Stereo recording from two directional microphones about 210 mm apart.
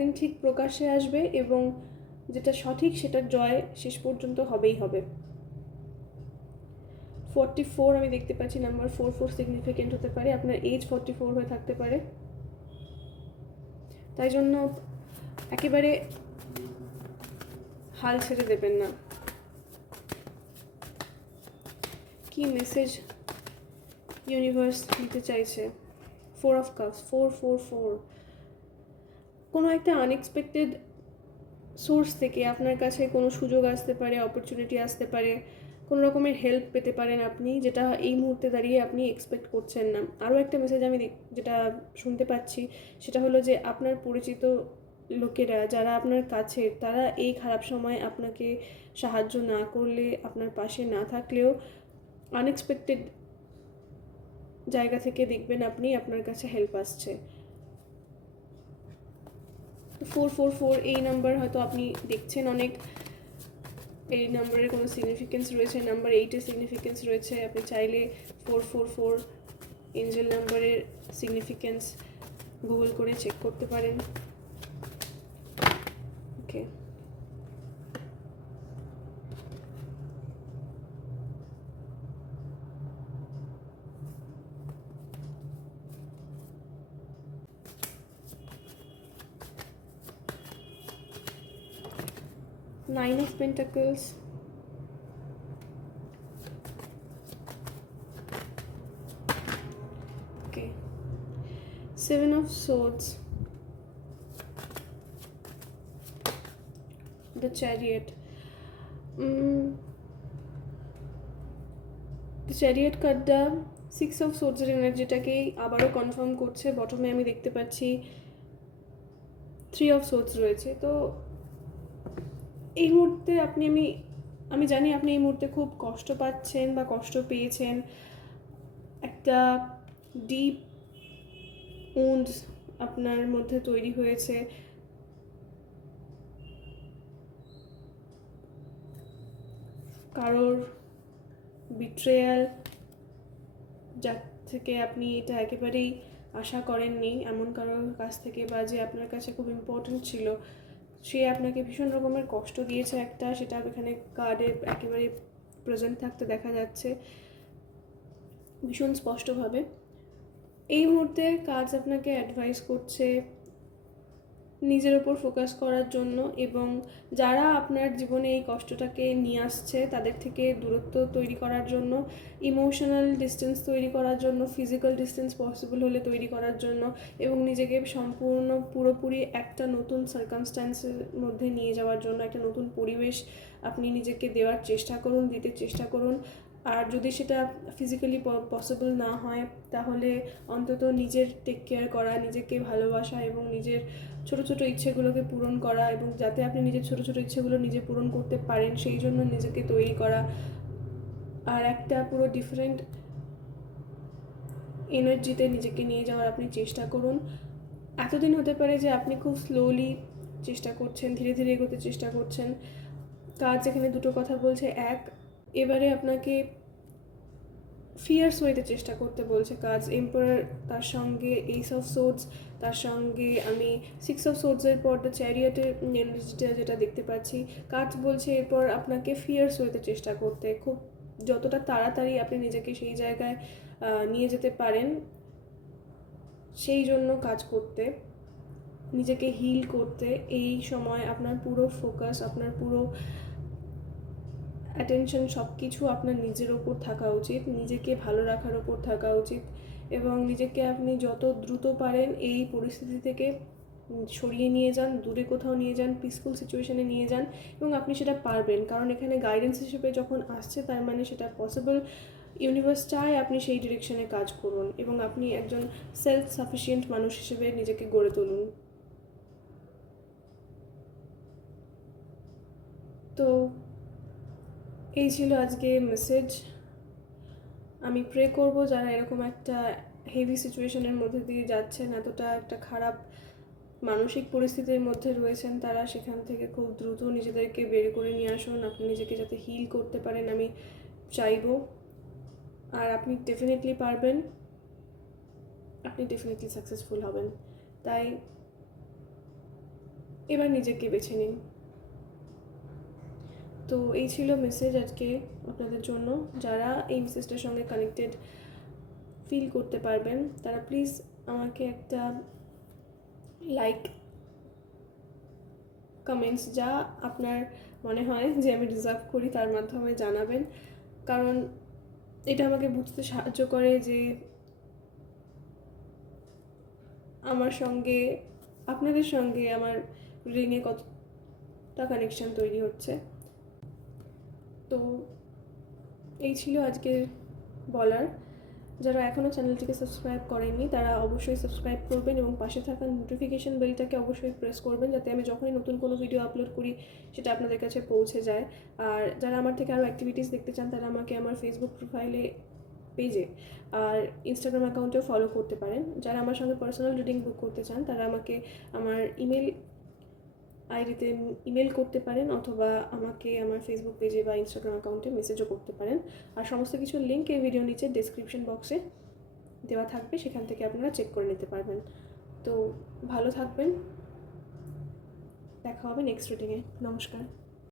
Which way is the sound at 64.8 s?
35° left (ahead or behind).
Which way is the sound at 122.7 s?
35° left (ahead or behind).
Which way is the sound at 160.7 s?
40° left (ahead or behind).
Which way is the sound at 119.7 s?
35° left (ahead or behind).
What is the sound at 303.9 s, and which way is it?
A woman's voice, 35° left (ahead or behind).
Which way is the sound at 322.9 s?
40° left (ahead or behind).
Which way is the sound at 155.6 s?
35° left (ahead or behind).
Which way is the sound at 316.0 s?
35° left (ahead or behind).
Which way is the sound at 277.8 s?
40° left (ahead or behind).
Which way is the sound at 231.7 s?
40° left (ahead or behind).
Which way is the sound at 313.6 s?
35° left (ahead or behind).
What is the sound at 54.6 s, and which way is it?
A woman's voice, 35° left (ahead or behind).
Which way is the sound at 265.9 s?
35° left (ahead or behind).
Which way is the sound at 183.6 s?
40° left (ahead or behind).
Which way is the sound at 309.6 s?
40° left (ahead or behind).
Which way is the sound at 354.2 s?
35° left (ahead or behind).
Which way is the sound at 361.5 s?
35° left (ahead or behind).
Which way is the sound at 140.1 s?
35° left (ahead or behind).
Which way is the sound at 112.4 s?
40° left (ahead or behind).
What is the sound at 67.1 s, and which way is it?
A woman's voice, 35° left (ahead or behind).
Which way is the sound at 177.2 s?
40° left (ahead or behind).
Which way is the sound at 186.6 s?
40° left (ahead or behind).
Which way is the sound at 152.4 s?
35° left (ahead or behind).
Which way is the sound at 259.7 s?
35° left (ahead or behind).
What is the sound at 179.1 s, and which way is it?
A woman's voice, 40° left (ahead or behind).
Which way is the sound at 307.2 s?
35° left (ahead or behind).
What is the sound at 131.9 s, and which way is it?
A woman's voice, 35° left (ahead or behind).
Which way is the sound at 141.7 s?
35° left (ahead or behind).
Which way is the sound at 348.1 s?
40° left (ahead or behind).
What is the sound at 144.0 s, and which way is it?
A woman's voice, 35° left (ahead or behind).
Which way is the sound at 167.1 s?
40° left (ahead or behind).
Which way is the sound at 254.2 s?
35° left (ahead or behind).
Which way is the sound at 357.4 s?
35° left (ahead or behind).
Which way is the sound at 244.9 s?
35° left (ahead or behind).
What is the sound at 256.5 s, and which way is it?
A woman's voice, 45° left (ahead or behind).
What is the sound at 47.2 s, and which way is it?
A woman's voice, 35° left (ahead or behind).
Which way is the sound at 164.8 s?
40° left (ahead or behind).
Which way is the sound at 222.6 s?
40° left (ahead or behind).